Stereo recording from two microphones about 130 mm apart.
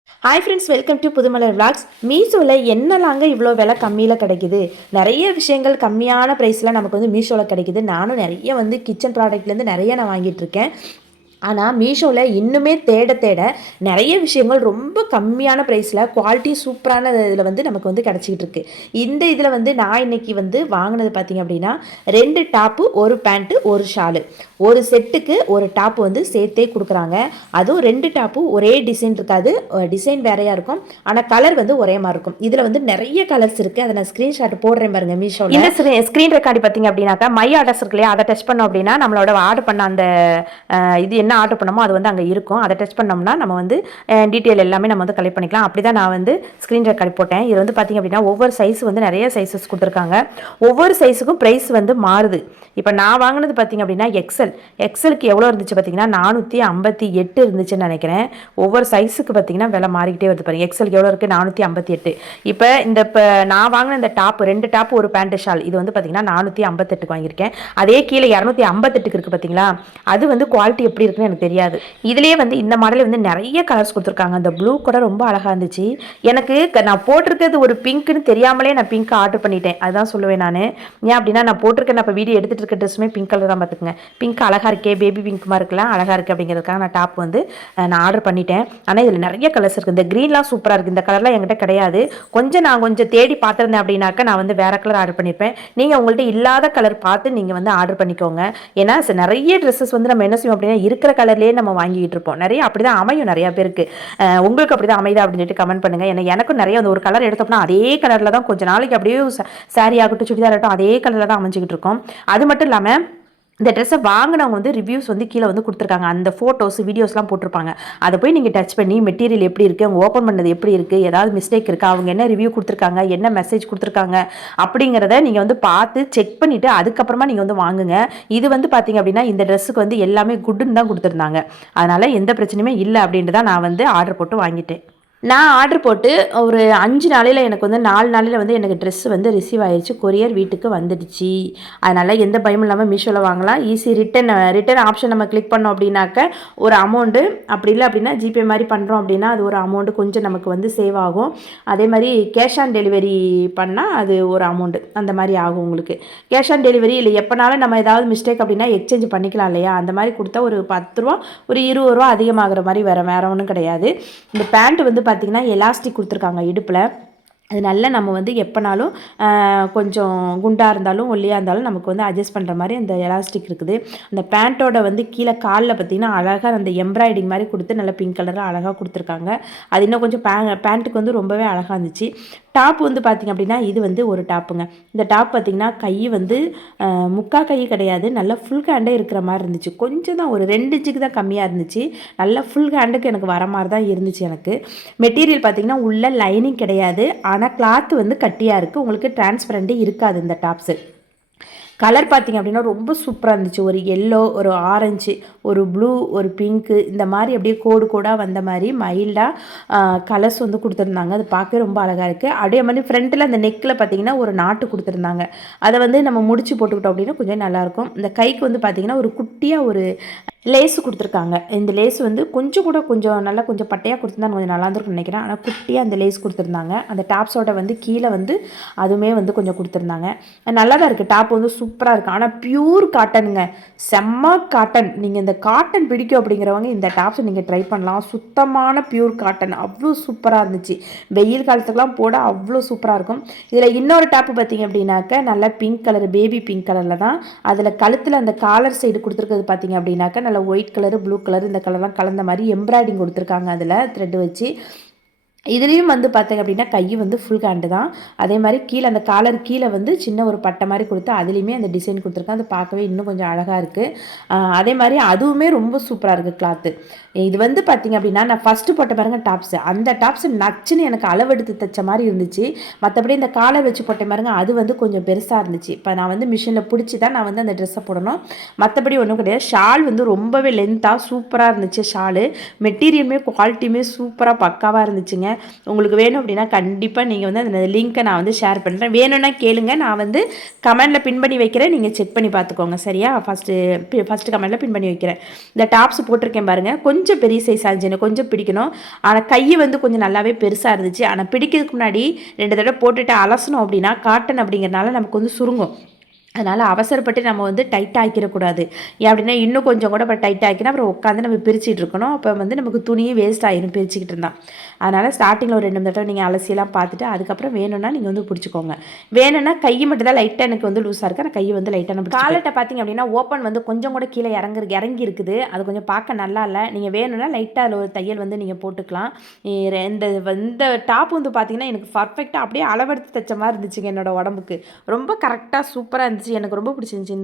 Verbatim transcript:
Hi friends, welcome to Pudhumalar vlogs. மீஷோவில் என்னலாங்க இவ்வளோ விலை கம்மியில் கிடைக்குது? நிறைய விஷயங்கள் கம்மியான ப்ரைஸில் நமக்கு வந்து மீஷோவில் கிடைக்குது. நானும் நிறைய வந்து கிச்சன் ப்ராடக்ட்லேருந்து நிறைய நான் வாங்கிட்டுருக்கேன். ஆனால் மீஷோவில் இன்னுமே தேட தேட நிறைய விஷயங்கள் ரொம்ப கம்மியான ப்ரைஸில் குவாலிட்டி சூப்பரான இதில் வந்து நமக்கு வந்து கிடச்சிக்கிட்டு இருக்குது. இந்த இதில் வந்து நான் இன்றைக்கி வந்து வாங்கினது பார்த்திங்க அப்படின்னா ரெண்டு டாப்பு, ஒரு பேண்ட்டு, ஒரு ஷாலு, ஒரு செட்டுக்கு ஒரு டாப்பு வந்து சேர்த்தே கொடுக்குறாங்க. அதுவும் ரெண்டு டாப்பும் ஒரே டிசைன் இருக்காது, டிசைன் வேறையாக இருக்கும், ஆனால் கலர் வந்து ஒரே மாதிரி இருக்கும். இதில் வந்து நிறைய கலர்ஸ் இருக்குது. அதை நான் ஸ்க்ரீன்ஷாட் போடுறேன் பாருங்க. மீஷோவில் இந்த ஸ்க்ரீன் ரெக்கார்டு பார்த்திங்க அப்படின்னாக்கா மை ஆர்டர்ஸ் இருக்கு இல்லையா, அதை டச் பண்ணோம் அப்படின்னா நம்மளோட ஆர்டர் பண்ண அந்த இது என்ன ஆர்டர் பண்ணமோ அது வந்து அங்கே இருக்கும். அதை டச் பண்ணோம்னா நம்ம வந்து டீட்டெயில் எல்லாமே நம்ம வந்து கலெக்ட் பண்ணிக்கலாம். அப்படி தான் நான் வந்து ஸ்க்ரீன் ரெக்கார்ட் போட்டேன். இது வந்து பார்த்திங்க அப்படின்னா ஒவ்வொரு சைஸ் வந்து நிறைய சைஸஸ் கொடுத்துருக்காங்க. ஒவ்வொரு சைஸுக்கும் ப்ரைஸ் வந்து மாறுது. இப்போ நான் வாங்கினது பார்த்திங்க அப்படின்னா எக்ஸல் எக்ஸலுக்கு எவ்வளோ இருந்துச்சு பார்த்திங்கன்னா நானூற்றி ஐம்பத்தி எட்டு இருந்துச்சுன்னு நினைக்கிறேன். ஒவ்வொரு சைஸுக்கு பார்த்திங்கன்னா விலை மாறிக்கிட்டே வருது பாருங்கள். எக்ஸலுக்கு எவ்வளோ இருக்குது? நானூற்றி ஐம்பத்தி எட்டு. இப்போ இந்த இப்போ நான் வாங்கின இந்த டாப், ரெண்டு டாப் ஒரு பேண்ட் ஷால், இது வந்து பார்த்திங்கன்னா நானூற்றி ஐம்பத்தெட்டுக்கு வாங்கியிருக்கேன். அதே கீழே இரநூத்தி ஐம்பத்தெட்டுக்கு இருக்குது பார்த்திங்களா. அது வந்து குவாலிட்டி எப்படி இருக்குன்னு எனக்கு தெரியாது. இதுலேயே வந்து இந்த மாடல் வந்து நிறைய கலர்ஸ் கொடுத்துருக்காங்க. அந்த ப்ளூ கூட ரொம்ப அழகாக இருந்துச்சு. எனக்கு நான் போட்டிருக்கிறது ஒரு பிங்க்னு தெரியாமலே நான் பிங்க் ஆர்டர் பண்ணிட்டேன். அதுதான் சொல்லுவேன் நான். ஏன் அப்படின்னா நான் போட்டிருக்கேன், நான் இப்போ வீடியோ எடுத்துகிட்டு இருக்க ட்ரெஸ்ஸுமே பிங்க் கலர் தான். பார்த்துக்குங்க, பிங்க் அழகாக இருக்கே, பேபி பிங்க்குமா இருக்கலாம், அழகாக இருக்குது அப்படிங்கிறதுக்காக நான் டாப் வந்து நான் ஆர்டர் பண்ணிட்டேன். ஆனால் இதில் நிறைய கலர்ஸ் இருக்குது. இந்த க்ரீன்லாம் சூப்பராக இருக்குது. இந்த கலர்லாம் என்கிட்ட கிடையாது. கொஞ்சம் நான் கொஞ்சம் தேடி பார்த்துருந்தேன் அப்படின்னாக்கா நான் வந்து வேறு கலர் ஆர்டர் பண்ணியிருப்பேன். நீங்கள் உங்கள்கிட்ட இல்லாத கலர் பார்த்து நீங்கள் வந்து ஆர்டர் பண்ணிக்கோங்க. ஏன்னா நிறைய ட்ரெஸ்ஸஸ் வந்து நம்ம என்ன செய்வோம் அப்படின்னா இருக்கிற கலர்லேயே நம்ம வாங்கிட்டு இருப்போம். நிறைய அப்படி தான் அமையும் நிறைய பேருக்கு. உங்களுக்கு அப்படி தான் அமைதா அப்படின்னு சொல்லிட்டு கமெண்ட் பண்ணுங்கள். ஏன்னா எனக்கும் நிறைய அந்த ஒரு கலர் எடுத்தோம்னா அதே கலரில் தான் கொஞ்சம் நாளைக்கு அப்படியே சாரி ஆகட்டும், சுடிதார் ஆகட்டும், அதே கலரில் தான் அமைஞ்சிக்கிட்டு இருக்கோம். அது மட்டும் இல்லாமல் இந்த ட்ரெஸ்ஸை வாங்கினவங்க வந்து ரிவ்யூஸ் வந்து கீழே வந்து கொடுத்துருக்காங்க. அந்த ஃபோட்டோஸ் வீடியோஸ்லாம் போட்டிருப்பாங்க. அதை போய் நீங்கள் டச் பண்ணி மெட்டீரியல் எப்படி இருக்குது, அவங்க ஓப்பன் பண்ணது எப்படி இருக்குது, ஏதாவது மிஸ்டேக் இருக்கா, அவங்க என்ன ரிவ்யூ கொடுத்துருக்காங்க, என்ன மெசேஜ் கொடுத்துருக்காங்க அப்படிங்கிறத நீங்கள் வந்து பார்த்து செக் பண்ணிவிட்டு அதுக்கப்புறமா நீங்கள் வந்து வாங்குங்க. இது வந்து பார்த்திங்க அப்படின்னா இந்த ட்ரெஸ்ஸுக்கு வந்து எல்லாமே குட்டுன்னு தான் கொடுத்துருந்தாங்க. அதனால் எந்த பிரச்சனையுமே இல்லை அப்படின்ட்டு தான் நான் வந்து ஆர்டர் போட்டு வாங்கிட்டேன். நான் ஆர்டர் போட்டு ஒரு அஞ்சு நாளையில் எனக்கு வந்து நாலு நாளையில் வந்து எனக்கு ட்ரெஸ் வந்து ரிசீவ் ஆகிடுச்சு. கொரியர் வீட்டுக்கு வந்துடுச்சு. அதனால் எந்த பயமும் இல்லாமல் மீஷோவில் வாங்கலாம். ஈஸி ரிட்டன் ரிட்டன் ஆப்ஷன் நம்ம கிளிக் பண்ணோம் அப்படின்னாக்க ஒரு அமௌண்ட்டு, அப்படி இல்லை அப்படின்னா ஜிபே மாதிரி பண்ணுறோம் அப்படின்னா அது ஒரு அமௌண்ட்டு கொஞ்சம் நமக்கு வந்து சேவ் ஆகும். அதே மாதிரி கேஷ் ஆன் டெலிவரி பண்ணால் அது ஒரு அமௌண்ட்டு அந்த மாதிரி ஆகும் உங்களுக்கு. கேஷ் ஆன் டெலிவரி இல்லை எப்போனாலும் நம்ம ஏதாவது மிஸ்டேக் அப்படின்னா எக்ஸ்சேஞ்ச் பண்ணிக்கலாம் இல்லையா, அந்த மாதிரி கொடுத்தா ஒரு பத்து ரூபா ஒரு இருபது ரூபா அதிகமாகிற மாதிரி வேறு வேறு ஒன்றும் கிடையாது. இந்த பேண்ட் வந்து பார்த்திங்கன்னா எலாஸ்டிக் கொடுத்துருக்காங்க இடுப்பில். அது நல்லா நம்ம வந்து எப்போனாலும் கொஞ்சம் குண்டாக இருந்தாலும் ஒல்லியாக இருந்தாலும் நமக்கு வந்து அட்ஜஸ்ட் பண்ணுற மாதிரி அந்த எலாஸ்டிக் இருக்குது. அந்த பேண்ட்டோட வந்து கீழே காலில் பார்த்திங்கன்னா அழகாக அந்த எம்ப்ராய்டிங் மாதிரி கொடுத்து நல்லா பிங்க் கலராக அழகாக கொடுத்துருக்காங்க. அது இன்னும் கொஞ்சம் பே பேண்ட்டுக்கு வந்து ரொம்பவே அழகாக இருந்துச்சு. டாப் வந்து பார்த்திங்க அப்படின்னா இது வந்து ஒரு டாப்புங்க. இந்த டாப் பார்த்திங்கன்னா கை வந்து முக்கா கை கிடையாது, நல்லா ஃபுல் ஹேண்டே இருக்கிற மாதிரி இருந்துச்சு. கொஞ்சம் தான் ஒரு ரெண்டு இன்ச்சுக்கு தான் கம்மியாக இருந்துச்சு. நல்லா ஃபுல் ஹேண்டுக்கு எனக்கு வர மாதிரி தான் இருந்துச்சு. எனக்கு மெட்டீரியல் பார்த்திங்கன்னா உள்ள லைனிங் கிடையாது, ஆனால் கிளாத் வந்து கட்டியாக இருக்குது. உங்களுக்கு டிரான்ஸ்பரண்ட்டே இருக்காது இந்த டாப்ஸு. கலர் பார்த்திங்க அப்படின்னா ரொம்ப சூப்பராக இருந்துச்சு. ஒரு எல்லோ, ஒரு ஆரஞ்சு, ஒரு ப்ளூ, ஒரு பிங்க்கு, இந்த மாதிரி அப்படியே கோடு கோடாக வந்த மாதிரி மைல்டாக கலர்ஸ் வந்து கொடுத்துருந்தாங்க. அது பார்க்க ரொம்ப அழகாக இருக்குது. அதே மாதிரி ஃப்ரண்ட்டில் அந்த நெக்கில் பார்த்திங்கன்னா ஒரு நாட்டு கொடுத்துருந்தாங்க. அதை வந்து நம்ம முடிச்சு போட்டுக்கிட்டோம் அப்படின்னா கொஞ்சம் நல்லாயிருக்கும். இந்த கைக்கு வந்து பார்த்திங்கன்னா ஒரு குட்டியாக ஒரு லேஸு கொடுத்துருக்காங்க. இந்த லேஸ் வந்து கொஞ்சம் கூட கொஞ்சம் நல்லா கொஞ்சம் பட்டையாக கொடுத்துருந்தா கொஞ்சம் நல்லா இருந்திருக்குன்னு நினைக்கிறேன். ஆனால் குட்டியாக அந்த லேஸ் கொடுத்துருந்தாங்க. அந்த டாப்ஸோட வந்து கீழே வந்து அதுவுமே வந்து கொஞ்சம் கொடுத்துருந்தாங்க. நல்லா தான் இருக்குது. டாப் வந்து சூப்பராக இருக்குது. ஆனால் பியூர் காட்டனுங்க, செம்ம காட்டன். நீங்கள் இந்த காட்டன் பிடிக்கும் அப்படிங்கிறவங்க இந்த டாப்ஸை நீங்கள் ட்ரை பண்ணலாம். சுத்தமான பியூர் காட்டன், அவ்வளோ சூப்பராக இருந்துச்சு. வெயில் காலத்துக்குலாம் போட அவ்வளோ சூப்பராக இருக்கும். இதில் இன்னொரு டாப்பு பார்த்திங்க அப்படின்னாக்க நல்லா பிங்க் கலர், பேபி பிங்க் கலரில் தான். அதில் கழுத்தில் அந்த காலர் சைடு கொடுத்துருக்கிறது பார்த்திங்க அப்படின்னாக்க நல்லா ஒயிட் கலரு, ப்ளூ கலர், இந்த கலர்லாம் கலந்த மாதிரி எம்ப்ராய்டிங் கொடுத்துருக்காங்க அதில் த்ரெட் வச்சு. இதுலேயும் வந்து பார்த்திங்க அப்படின்னா கை வந்து ஃபுல் ஹேண்டு தான். அதே மாதிரி கீழே அந்த காலர் கீழே வந்து சின்ன ஒரு பட்டை மாதிரி கொடுத்து அதுலேயுமே அந்த டிசைன் கொடுத்துருக்காங்க. அது பார்க்கவே இன்னும் கொஞ்சம் அழகாக இருக்குது. அதே மாதிரி அதுவுமே ரொம்ப சூப்பராக இருக்குது கிளாத்து. இது வந்து பார்த்திங்க அப்படின்னா நான் ஃபஸ்ட்டு போட்ட பாருங்க டாப்ஸு, அந்த டாப்ஸு நச்சுன்னு எனக்கு அளவெடுத்து தைச்ச மாதிரி இருந்துச்சு. மற்றபடி இந்த காலர் வச்சு போட்ட பாருங்க அது வந்து கொஞ்சம் பெருசாக இருந்துச்சு. இப்போ நான் வந்து மிஷினில் பிடிச்சி தான் நான் வந்து அந்த ட்ரெஸ்ஸை போடணும், மற்றபடி ஒன்றும் கிடையாது. ஷால் வந்து ரொம்பவே லென்த்தாக சூப்பராக இருந்துச்சு. ஷாலு மெட்டீரியலுமே குவாலிட்டியுமே சூப்பராக பக்காவாக இருந்துச்சுங்க. உங்களுக்கு வேணும் அப்படின்னா கண்டிப்பாக நீங்கள் வந்து அந்த லிங்க்கை நான் வந்து ஷேர் பண்ணுறேன். வேணும்னா கேளுங்க, நான் வந்து கமெண்டில் பின் பண்ணி வைக்கிறேன், நீங்கள் செக் பண்ணி பார்த்துக்கோங்க சரியா. ஃபஸ்ட்டு ஃபஸ்ட்டு கமெண்டில் பின் பண்ணி வைக்கிறேன். இந்த டாப்ஸ் போட்டிருக்கேன் பாருங்கள், கொஞ்சம் பெரிய சைஸ் ஆச்சு, எனக்கு கொஞ்சம் பிடிக்கணும். ஆனால் கையை வந்து கொஞ்சம் நல்லாவே பெருசாக இருந்துச்சு. ஆனால் பிடிக்கிறதுக்கு முன்னாடி ரெண்டு தடவை போட்டுட்டு அலசணும் அப்படின்னா காட்டன் அப்படிங்கிறனால நமக்கு வந்து சுருங்கும். அதனால் அவசரப்பட்டு நம்ம வந்து டைட்டாக ஆக்கிடக்கூடாது. ஏன் அப்படின்னா இன்னும் கொஞ்சம் கூட அப்புறம் டைட்டாக ஆக்கினா அப்புறம் உட்காந்து நம்ம பிரிச்சுட்டு இருக்கணும். அப்போ வந்து நமக்கு துணியே வேஸ்ட் ஆகிடும் பிரிச்சுக்கிட்டு இருந்தால். அதனால் ஸ்டார்டிங்கில் ஒரு ரெண்டு தடவை நீங்கள் அலசியெல்லாம் பார்த்துட்டு அதுக்கப்புறம் வேணும்னா நீங்கள் வந்து பிடிச்சிக்கோங்க. வேணும்னா கை மட்டும் தான் லைட்டாக எனக்கு வந்து லூஸாக இருக்குது, ஆனால் கையை வந்து லைட்டாக நம்ம காலட்டை பார்த்திங்க அப்படின்னா ஓப்பன் வந்து கொஞ்சம் கூட கீழே இறங்கு இறங்கி இருக்குது. அது கொஞ்சம் பார்க்க நல்லா இல்லை. நீங்கள் வேணும்னா லைட்டாக அதில் ஒரு தையல் வந்து நீங்கள் போட்டுக்கலாம். இந்த இந்த டாப் வந்து பார்த்திங்கன்னா எனக்கு பர்ஃபெக்டாக அப்படியே அளவெடுத்து தைச்ச மாதிரி இருந்துச்சுங்க. என்னோடய உடம்புக்கு ரொம்ப கரெக்டாக சூப்பராக இருந்துச்சு. எனக்கு ரொம்ப பிடிச்சிருந்துச்சி.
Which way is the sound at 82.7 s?
5° right (ahead or behind).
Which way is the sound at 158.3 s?
15° right (ahead or behind).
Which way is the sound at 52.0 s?
10° right (ahead or behind).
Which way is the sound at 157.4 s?
10° right (ahead or behind).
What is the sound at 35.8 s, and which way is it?
A woman's voice, centre (ahead or behind).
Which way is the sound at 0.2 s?
25° right (ahead or behind).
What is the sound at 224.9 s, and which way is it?
A woman's voice, 25° right (ahead or behind).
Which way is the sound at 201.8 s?
20° right (ahead or behind).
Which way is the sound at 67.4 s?
Centre (ahead or behind).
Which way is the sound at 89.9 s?
5° right (ahead or behind).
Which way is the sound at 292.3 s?
15° right (ahead or behind).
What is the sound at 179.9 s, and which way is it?
A woman's voice, 10° right (ahead or behind).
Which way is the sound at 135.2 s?
5° right (ahead or behind).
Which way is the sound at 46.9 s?
Centre (ahead or behind).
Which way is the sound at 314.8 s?
15° right (ahead or behind).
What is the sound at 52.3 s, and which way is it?
A woman's voice, centre (ahead or behind).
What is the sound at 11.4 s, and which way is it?
A woman's voice, 25° right (ahead or behind).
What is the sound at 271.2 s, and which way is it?
A woman's voice, 25° right (ahead or behind).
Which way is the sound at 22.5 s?
30° right (ahead or behind).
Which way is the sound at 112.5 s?
Centre (ahead or behind).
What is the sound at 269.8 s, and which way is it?
A woman's voice, 35° right (ahead or behind).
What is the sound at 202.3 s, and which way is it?
A woman's voice, 15° right (ahead or behind).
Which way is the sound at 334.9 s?
10° right (ahead or behind).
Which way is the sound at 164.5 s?
20° right (ahead or behind).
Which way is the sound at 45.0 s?
Centre (ahead or behind).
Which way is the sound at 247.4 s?
30° right (ahead or behind).